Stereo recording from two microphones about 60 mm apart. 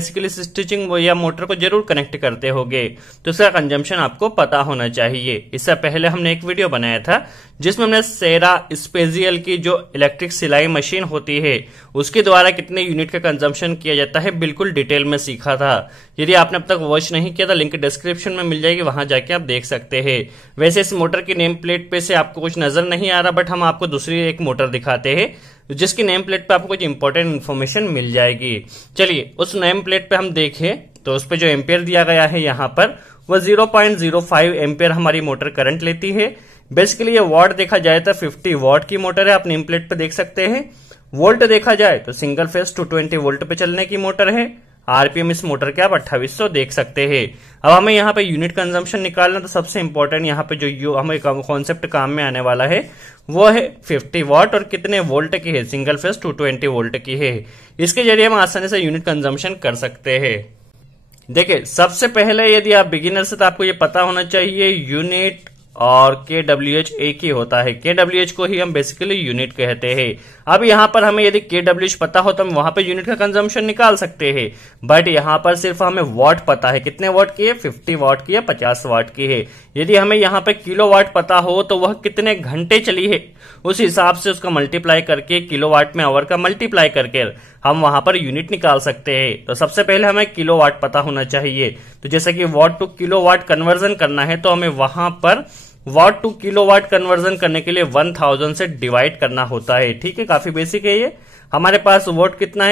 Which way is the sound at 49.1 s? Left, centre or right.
Left.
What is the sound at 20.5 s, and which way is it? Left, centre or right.
Speech, centre.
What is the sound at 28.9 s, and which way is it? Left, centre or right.
Speech, centre.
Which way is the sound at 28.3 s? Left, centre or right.
Left.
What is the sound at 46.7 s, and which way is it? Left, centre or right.
A man's voice, centre.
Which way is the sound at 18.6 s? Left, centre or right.
Centre.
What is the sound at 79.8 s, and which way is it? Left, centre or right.
A man's voice, left.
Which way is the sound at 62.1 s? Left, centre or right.
Left.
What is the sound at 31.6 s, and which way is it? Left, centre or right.
A man's voice, left.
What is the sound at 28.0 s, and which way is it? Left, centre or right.
A man's voice, left.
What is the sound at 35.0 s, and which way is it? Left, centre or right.
A man's voice, left.